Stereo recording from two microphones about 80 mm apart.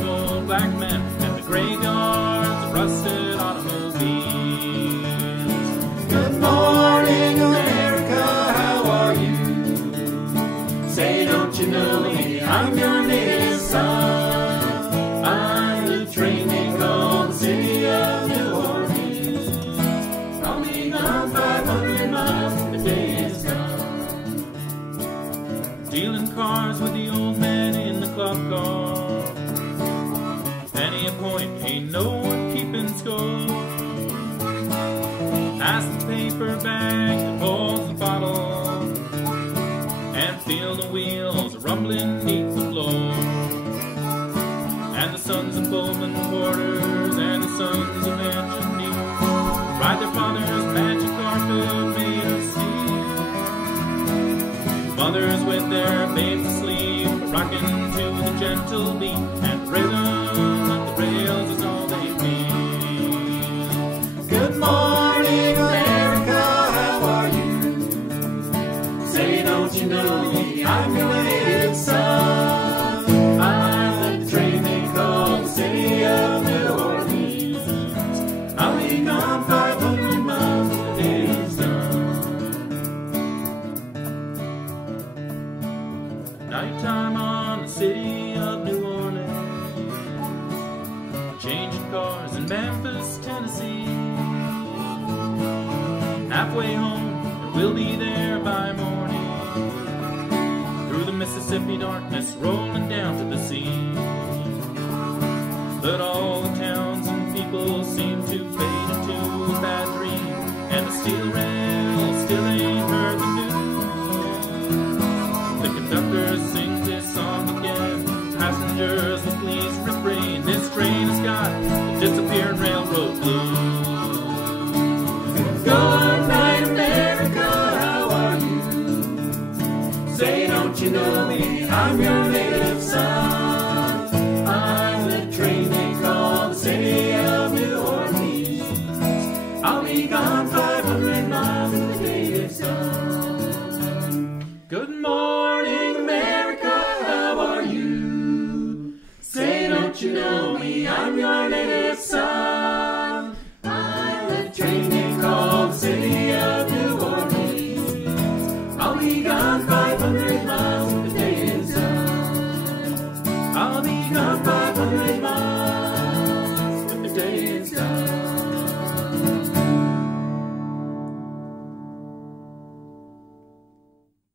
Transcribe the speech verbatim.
Black men and the graveyards of rusted automobiles. Good morning, America, how are you? Say, don't you know me? I'm your native son. I'm the train they call the city of New Orleans. I'll be gone five hundred miles when the day is gone. Dealing cars with the old man in the club car. Penny a point, ain't no one keeping score. Pass the paper bag that holds the bottle, and feel the wheels rumbling neath the floor. And the sons of Pullman porters and the sons of engineers ride their father's magic carpet made of steel. Mothers with their babes asleep, rocking to the gentle beat and rhythm of the rails is all they feel. Good morning, America, how are you? Say, don't you know me? I'm your native son. I'm the train they call the city of New Orleans. I'll be gone five hundred miles when the day is done. Nighttime on the city of New Orleans, changing cars in Memphis, Tennessee. Halfway home, and we'll be there by morning. Through the Mississippi darkness, rolling down to the sea. But all the towns and people seem to fade into a bad dream, and the steel rail still ain't heard the news. The conductor sings his song again. Passengers will please refrain. This train has got the disappeared railroad blues. Good night, America, how are you? Say, don't you know me? I'm your native son. I'm the train they call the city of New Orleans. I'll be gone five hundred miles when the day is done. Good morning, America, how are you? Say, don't you know me? I'm your native son. I'm the train they call the city of New Orleans. I'll be gone five hundred miles when the day is done. I'll be gone five hundred miles when the day is done.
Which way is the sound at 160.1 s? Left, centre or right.
Left.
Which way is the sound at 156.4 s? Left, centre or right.
Left.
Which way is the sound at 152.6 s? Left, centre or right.
Left.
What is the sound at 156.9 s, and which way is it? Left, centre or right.
Music, left.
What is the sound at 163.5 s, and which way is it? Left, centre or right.
Music, centre.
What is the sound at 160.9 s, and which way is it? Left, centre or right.
Music, left.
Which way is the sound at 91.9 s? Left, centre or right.
Centre.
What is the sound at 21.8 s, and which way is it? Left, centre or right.
Music, left.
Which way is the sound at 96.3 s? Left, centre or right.
Centre.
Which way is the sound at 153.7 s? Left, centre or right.
Left.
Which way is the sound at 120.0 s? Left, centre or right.
Centre.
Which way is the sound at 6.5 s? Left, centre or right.
Left.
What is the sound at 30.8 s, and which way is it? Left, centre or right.
Music, centre.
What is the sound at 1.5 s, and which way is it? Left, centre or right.
Music, centre.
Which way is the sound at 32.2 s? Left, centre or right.
Left.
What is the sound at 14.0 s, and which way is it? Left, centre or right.
Music, left.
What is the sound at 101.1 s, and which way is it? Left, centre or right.
Music, left.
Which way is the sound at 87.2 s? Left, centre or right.
Centre.